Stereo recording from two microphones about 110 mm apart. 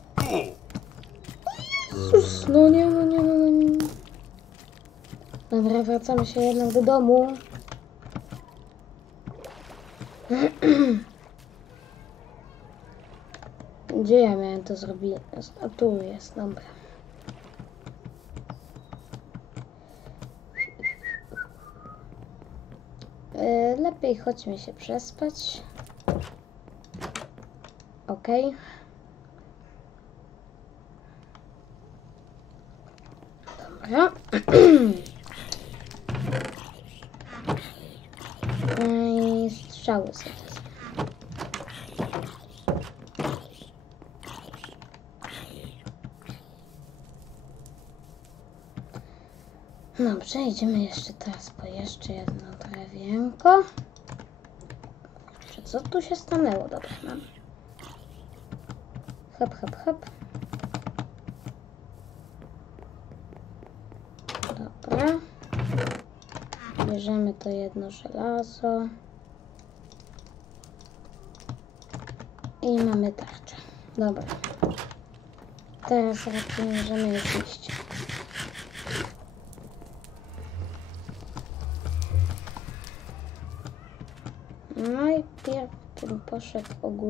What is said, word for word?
Jezus, no nie, no nie, no nie. Dobra, wracamy się jednak do domu. Gdzie ja miałem to zrobić? A tu jest, dobra. Yy, lepiej chodźmy się przespać. Okej. Okay. Dobra. I strzały sobie. Dobrze, idziemy jeszcze teraz po jeszcze jedno drewienko. Co tu się stanęło? Dobra, mam. Hop, hop, hop. Dobra. Bierzemy to jedno żelazo. I mamy tarczę. Dobra. Teraz raczej możemy już iść. Najpierw bym poszedł ogólnie.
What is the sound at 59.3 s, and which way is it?
Speech, centre (ahead or behind).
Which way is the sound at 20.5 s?
Centre (ahead or behind).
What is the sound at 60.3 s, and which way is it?
Typing, 5° right (ahead or behind).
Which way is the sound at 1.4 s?
Centre (ahead or behind).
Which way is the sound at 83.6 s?
5° right (ahead or behind).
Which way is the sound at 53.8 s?
20° right (ahead or behind).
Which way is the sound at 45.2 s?
Centre (ahead or behind).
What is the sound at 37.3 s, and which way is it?
Power windows, centre (ahead or behind).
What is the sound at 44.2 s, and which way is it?
Biting, centre (ahead or behind).